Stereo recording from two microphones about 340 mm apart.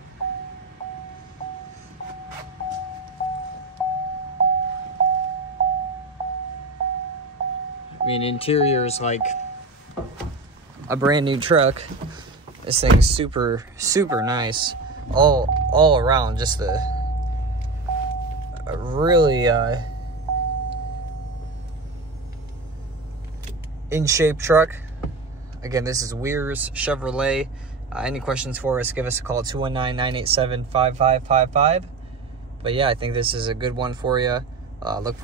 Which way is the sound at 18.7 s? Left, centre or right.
Centre.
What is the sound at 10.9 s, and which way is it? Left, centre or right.
Speech, centre.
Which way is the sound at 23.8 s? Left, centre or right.
Centre.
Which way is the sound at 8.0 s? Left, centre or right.
Centre.